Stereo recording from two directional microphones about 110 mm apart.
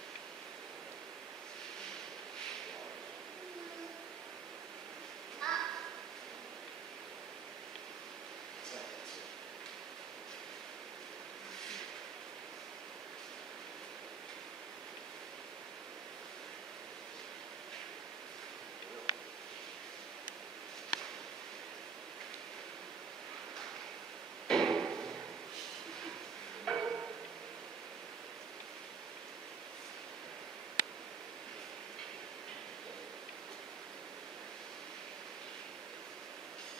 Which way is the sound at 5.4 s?
5° left (ahead or behind).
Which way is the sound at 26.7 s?
5° left (ahead or behind).